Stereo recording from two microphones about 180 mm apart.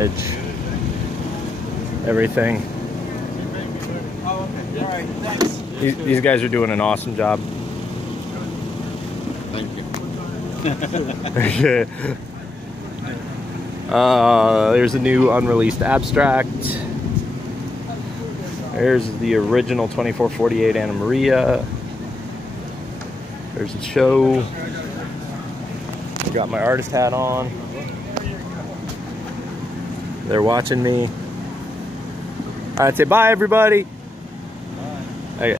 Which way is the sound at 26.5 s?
10° right (ahead or behind).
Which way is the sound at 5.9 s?
10° left (ahead or behind).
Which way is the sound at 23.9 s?
5° left (ahead or behind).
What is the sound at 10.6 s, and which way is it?
Speech, 40° left (ahead or behind).